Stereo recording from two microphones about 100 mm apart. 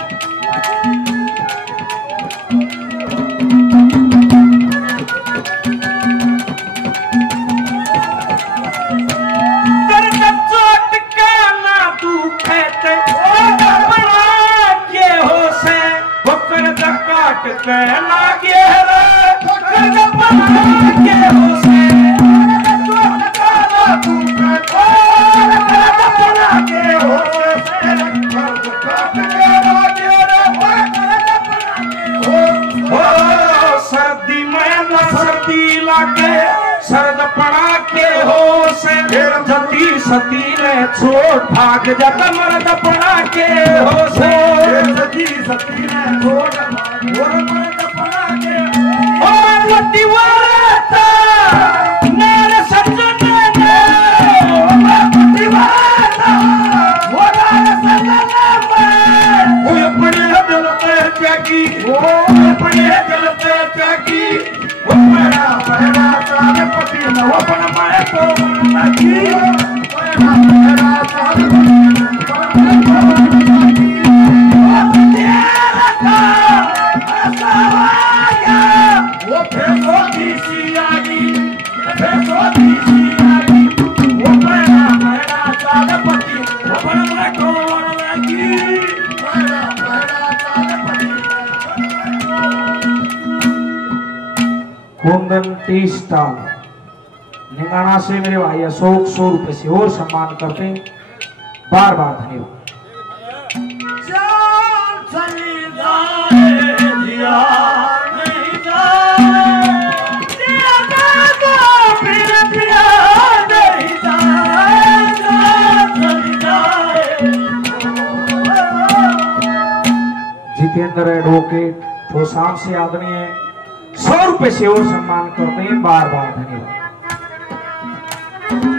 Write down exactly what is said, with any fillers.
सती ने छोड़ भाग जत मर्द पड़ा के हो से सती सती ने छोड़ और मर्द पड़ा के ओ मती वारता मेरे सजन ने ओ मती वारता वो मेरे सजन में वो अपने दिल पे त्यागी वो अपने दिल पे त्यागी वो मेरा पहला तारे पति न वो अपन मैं तो नहीं कुंदन टी स्टॉल निगाना से मेरे भाई अशोक सौ रुपए से और सम्मान करते हैं। बार बार धन्यवाद। जितेंद्र एडवोकेट थोसाम से आदरणीय सौ रुपए से और सम्मान करते हैं। बार बार धन्यवाद।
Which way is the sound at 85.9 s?
15° left (ahead or behind).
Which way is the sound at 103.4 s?
15° left (ahead or behind).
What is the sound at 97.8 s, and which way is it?
Speech, 15° left (ahead or behind).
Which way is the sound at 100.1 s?
15° left (ahead or behind).